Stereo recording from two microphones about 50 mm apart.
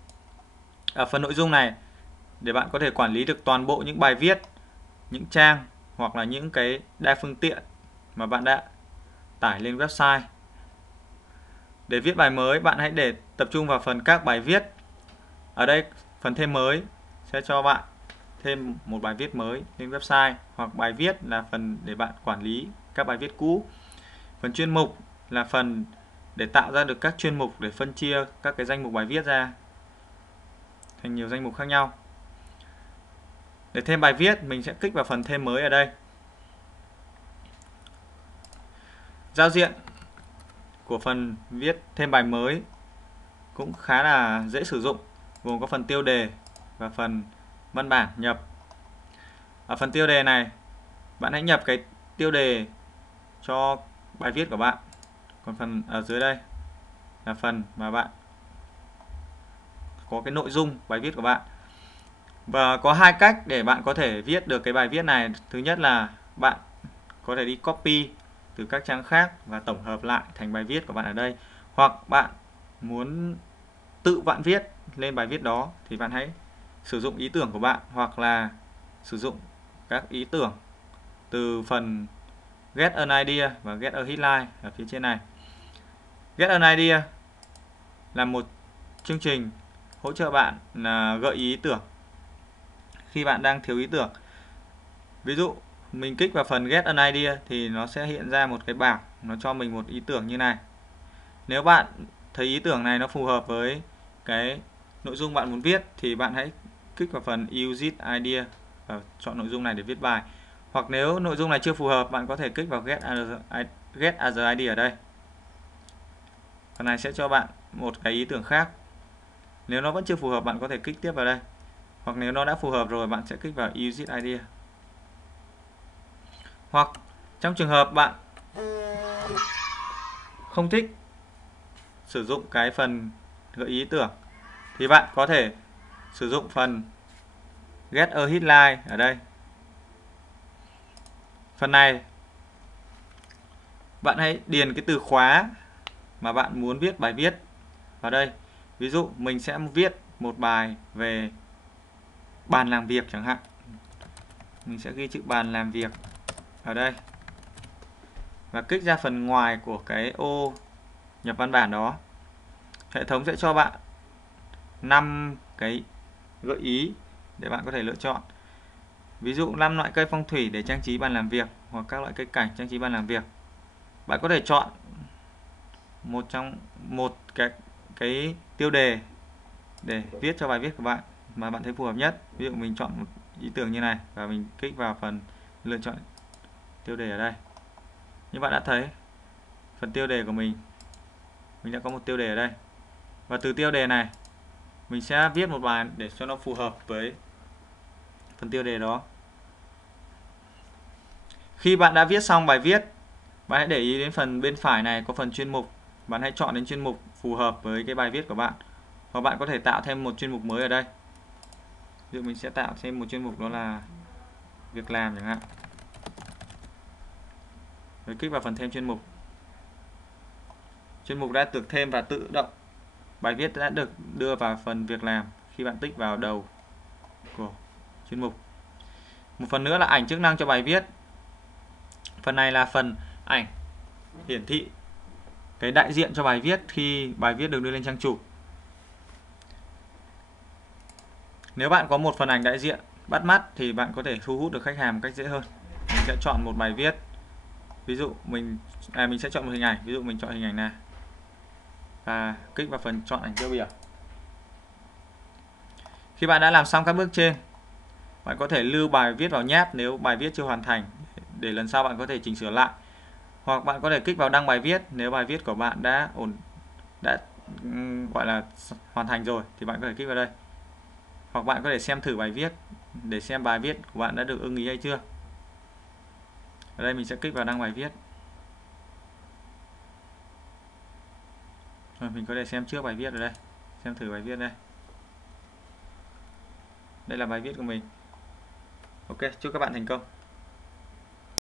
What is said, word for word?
ở phần nội dung này để bạn có thể quản lý được toàn bộ những bài viết, những trang hoặc là những cái đa phương tiện mà bạn đã tải lên website. Để viết bài mới, bạn hãy để tập trung vào phần các bài viết. Ở đây phần thêm mới sẽ cho bạn thêm một bài viết mới lên website, hoặc bài viết là phần để bạn quản lý các bài viết cũ. Phần chuyên mục là phần để tạo ra được các chuyên mục để phân chia các cái danh mục bài viết ra thành nhiều danh mục khác nhau. Để thêm bài viết, mình sẽ kích vào phần thêm mới ở đây. Giao diện của phần viết thêm bài mới cũng khá là dễ sử dụng, gồm có phần tiêu đề và phần văn bản nhập. Ở phần tiêu đề này, bạn hãy nhập cái tiêu đề cho bài viết của bạn. Còn phần ở dưới đây là phần mà bạn có cái nội dung bài viết của bạn. Và có hai cách để bạn có thể viết được cái bài viết này. Thứ nhất là bạn có thể đi copy từ các trang khác và tổng hợp lại thành bài viết của bạn ở đây. Hoặc bạn muốn tự bạn viết lên bài viết đó thì bạn hãy sử dụng ý tưởng của bạn, hoặc là sử dụng các ý tưởng từ phần Get an idea và Get a headline ở phía trên này. Get an idea là một chương trình hỗ trợ bạn là gợi ý, ý tưởng khi bạn đang thiếu ý tưởng. Ví dụ mình kích vào phần Get an idea thì nó sẽ hiện ra một cái bảng, nó cho mình một ý tưởng như này. Nếu bạn thấy ý tưởng này nó phù hợp với cái nội dung bạn muốn viết thì bạn hãy kích vào phần Use it idea và chọn nội dung này để viết bài. Hoặc nếu nội dung này chưa phù hợp, bạn có thể kích vào Get other, Get other idea ở đây. Phần này sẽ cho bạn một cái ý tưởng khác. Nếu nó vẫn chưa phù hợp, bạn có thể kích tiếp vào đây. Hoặc nếu nó đã phù hợp rồi, bạn sẽ kích vào Use it idea. Hoặc trong trường hợp bạn không thích sử dụng cái phần gợi ý tưởng thì bạn có thể sử dụng phần Get a headline ở đây. Phần này bạn hãy điền cái từ khóa mà bạn muốn viết bài viết vào đây. Ví dụ mình sẽ viết một bài về bàn làm việc chẳng hạn. Mình sẽ ghi chữ bàn làm việc ở đây và kích ra phần ngoài của cái ô nhập văn bản đó. Hệ thống sẽ cho bạn năm cái gợi ý để bạn có thể lựa chọn. Ví dụ năm loại cây phong thủy để trang trí bàn làm việc, hoặc các loại cây cảnh trang trí bàn làm việc. Bạn có thể chọn một trong một cái cái tiêu đề để viết cho bài viết của bạn mà bạn thấy phù hợp nhất. Ví dụ mình chọn một ý tưởng như này và mình kích vào phần lựa chọn tiêu đề ở đây. Như bạn đã thấy, phần tiêu đề của mình mình đã có một tiêu đề ở đây. Và từ tiêu đề này mình sẽ viết một bài để cho nó phù hợp với phần tiêu đề đó. Khi bạn đã viết xong bài viết, bạn hãy để ý đến phần bên phải này có phần chuyên mục. Bạn hãy chọn đến chuyên mục phù hợp với cái bài viết của bạn. Hoặc bạn có thể tạo thêm một chuyên mục mới ở đây. Ví dụ mình sẽ tạo thêm một chuyên mục đó là việc làm chẳng hạn. Rồi kích vào phần thêm chuyên mục. Chuyên mục đã được thêm và tự động bài viết đã được đưa vào phần việc làm khi bạn tích vào đầu của chuyên mục. Một phần nữa là ảnh chức năng cho bài viết. Phần này là phần ảnh hiển thị cái đại diện cho bài viết khi bài viết được đưa lên trang chủ. Nếu bạn có một phần ảnh đại diện bắt mắt thì bạn có thể thu hút được khách hàng một cách dễ hơn. Mình sẽ chọn một bài viết. Ví dụ mình à, mình sẽ chọn một hình ảnh. Ví dụ mình chọn hình ảnh này và kích vào phần chọn ảnh tiêu biểu. Khi bạn đã làm xong các bước trên, bạn có thể lưu bài viết vào nháp nếu bài viết chưa hoàn thành, để lần sau bạn có thể chỉnh sửa lại. Hoặc bạn có thể kích vào đăng bài viết nếu bài viết của bạn đã ổn đã um, gọi là hoàn thành rồi thì bạn có thể kích vào đây. Hoặc bạn có thể xem thử bài viết để xem bài viết của bạn đã được ưng ý hay chưa. Ở đây mình sẽ kích vào đăng bài viết. Rồi mình có thể xem trước bài viết ở đây, xem thử bài viết đây. Đây là bài viết của mình. Ok, chúc các bạn thành công.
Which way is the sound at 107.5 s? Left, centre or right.
Centre.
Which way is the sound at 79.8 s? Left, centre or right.
Centre.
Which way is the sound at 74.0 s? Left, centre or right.
Centre.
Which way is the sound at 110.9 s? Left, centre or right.
Centre.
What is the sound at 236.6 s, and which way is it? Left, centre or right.
Speech, centre.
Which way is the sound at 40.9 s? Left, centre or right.
Centre.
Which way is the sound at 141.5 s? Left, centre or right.
Centre.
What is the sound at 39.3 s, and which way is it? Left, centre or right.
Speech, centre.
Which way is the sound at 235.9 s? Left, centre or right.
Centre.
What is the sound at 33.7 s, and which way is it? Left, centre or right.
Speech, centre.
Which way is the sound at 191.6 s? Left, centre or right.
Centre.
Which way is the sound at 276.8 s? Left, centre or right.
Centre.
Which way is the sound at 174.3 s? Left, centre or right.
Centre.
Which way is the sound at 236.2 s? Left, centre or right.
Centre.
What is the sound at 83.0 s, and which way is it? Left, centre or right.
Speech, centre.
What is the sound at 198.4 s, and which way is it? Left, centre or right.
Speech, centre.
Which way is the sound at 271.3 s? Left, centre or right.
Centre.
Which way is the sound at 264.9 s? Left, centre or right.
Centre.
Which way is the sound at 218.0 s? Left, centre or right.
Centre.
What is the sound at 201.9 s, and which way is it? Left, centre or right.
Speech, centre.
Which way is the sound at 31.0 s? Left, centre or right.
Centre.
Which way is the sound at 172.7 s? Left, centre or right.
Centre.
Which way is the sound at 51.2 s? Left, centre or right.
Centre.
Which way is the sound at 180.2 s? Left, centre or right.
Centre.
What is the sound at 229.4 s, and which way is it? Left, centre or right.
Speech, centre.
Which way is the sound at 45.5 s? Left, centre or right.
Centre.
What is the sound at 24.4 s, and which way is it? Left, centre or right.
Speech, centre.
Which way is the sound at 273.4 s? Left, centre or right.
Centre.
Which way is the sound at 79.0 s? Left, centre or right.
Centre.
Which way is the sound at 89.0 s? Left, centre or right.
Centre.